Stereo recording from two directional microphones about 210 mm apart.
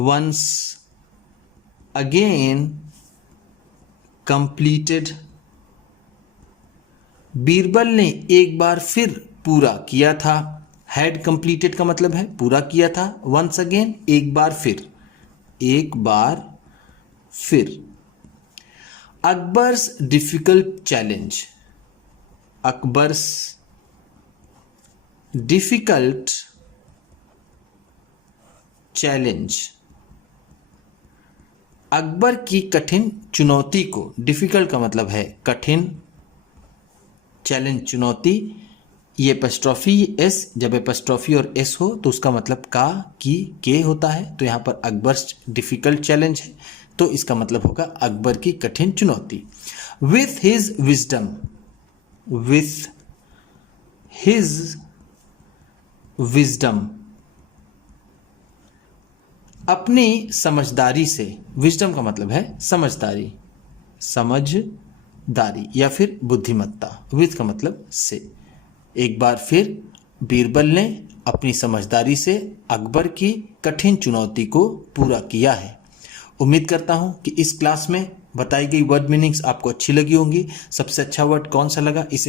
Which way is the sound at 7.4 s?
50° left (ahead or behind).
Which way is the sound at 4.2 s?
55° left (ahead or behind).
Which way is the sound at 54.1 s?
55° left (ahead or behind).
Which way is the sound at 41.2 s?
55° left (ahead or behind).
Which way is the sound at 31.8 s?
50° left (ahead or behind).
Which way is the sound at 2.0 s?
45° left (ahead or behind).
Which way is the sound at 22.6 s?
55° left (ahead or behind).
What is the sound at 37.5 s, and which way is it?
A man's voice, 50° left (ahead or behind).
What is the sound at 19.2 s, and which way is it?
Speech, 50° left (ahead or behind).